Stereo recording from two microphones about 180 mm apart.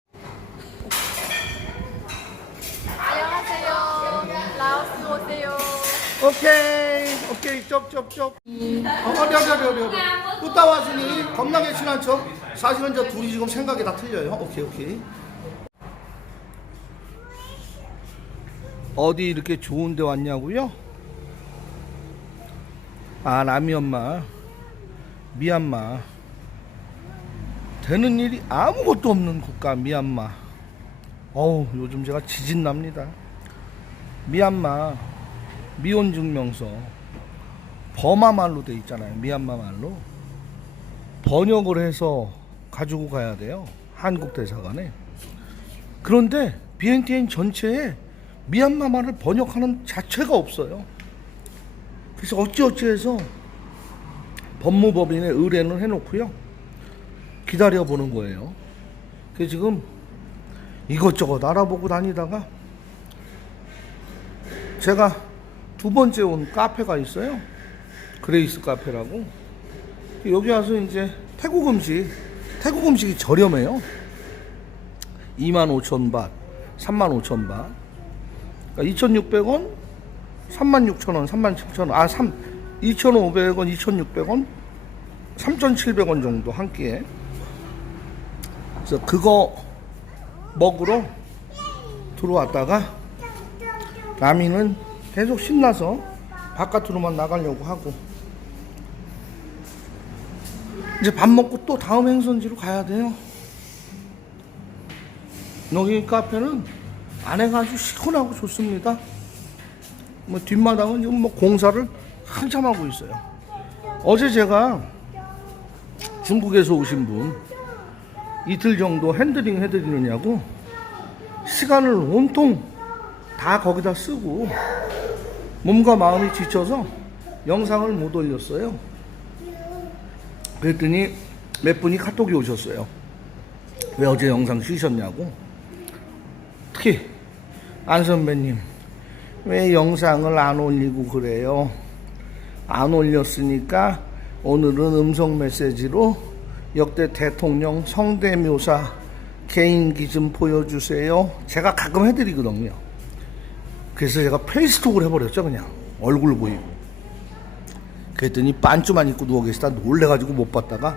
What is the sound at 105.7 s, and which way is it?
Speech, 5° right (ahead or behind).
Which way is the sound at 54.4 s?
10° left (ahead or behind).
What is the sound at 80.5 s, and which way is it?
Speech, 15° left (ahead or behind).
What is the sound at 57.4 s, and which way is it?
A man's voice, 5° left (ahead or behind).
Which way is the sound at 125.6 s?
15° right (ahead or behind).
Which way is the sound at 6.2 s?
10° left (ahead or behind).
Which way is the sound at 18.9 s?
5° left (ahead or behind).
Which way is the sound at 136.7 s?
Centre (ahead or behind).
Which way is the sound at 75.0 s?
10° left (ahead or behind).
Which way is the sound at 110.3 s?
10° left (ahead or behind).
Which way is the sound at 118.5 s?
5° right (ahead or behind).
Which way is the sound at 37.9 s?
10° left (ahead or behind).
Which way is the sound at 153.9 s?
15° left (ahead or behind).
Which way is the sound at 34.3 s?
10° left (ahead or behind).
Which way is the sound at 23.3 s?
10° left (ahead or behind).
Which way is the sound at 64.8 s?
15° left (ahead or behind).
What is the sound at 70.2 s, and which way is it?
Speech, 5° left (ahead or behind).